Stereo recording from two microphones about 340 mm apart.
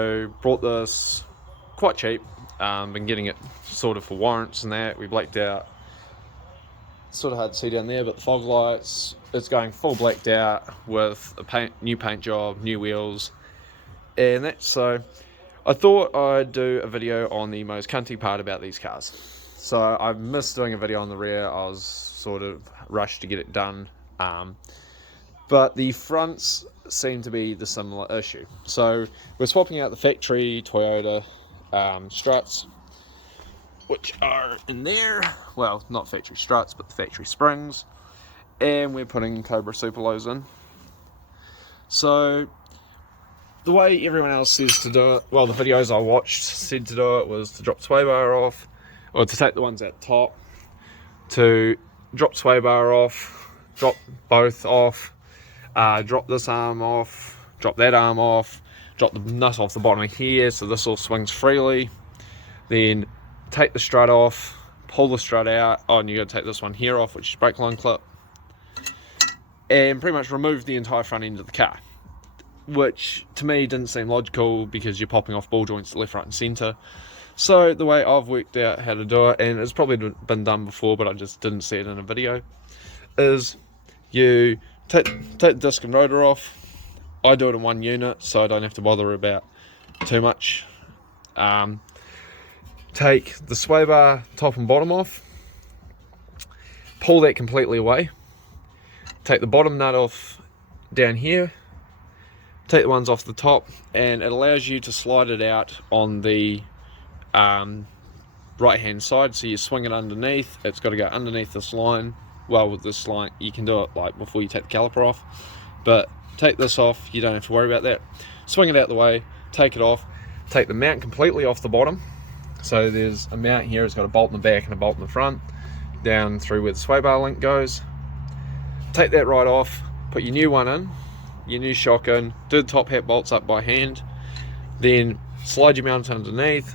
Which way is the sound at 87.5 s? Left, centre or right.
Left.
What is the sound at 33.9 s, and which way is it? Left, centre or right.
Speech, left.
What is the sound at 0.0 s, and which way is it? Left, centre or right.
Speech, centre.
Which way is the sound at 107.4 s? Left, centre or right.
Left.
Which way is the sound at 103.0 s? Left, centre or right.
Centre.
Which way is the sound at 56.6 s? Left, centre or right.
Left.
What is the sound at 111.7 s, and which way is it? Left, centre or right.
Speech, left.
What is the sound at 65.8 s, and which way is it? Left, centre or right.
Speech, left.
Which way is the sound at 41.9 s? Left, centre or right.
Centre.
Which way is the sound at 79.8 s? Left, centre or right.
Left.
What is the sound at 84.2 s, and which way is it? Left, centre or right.
Speech, left.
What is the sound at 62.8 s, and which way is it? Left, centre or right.
Speech, centre.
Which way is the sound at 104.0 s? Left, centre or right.
Left.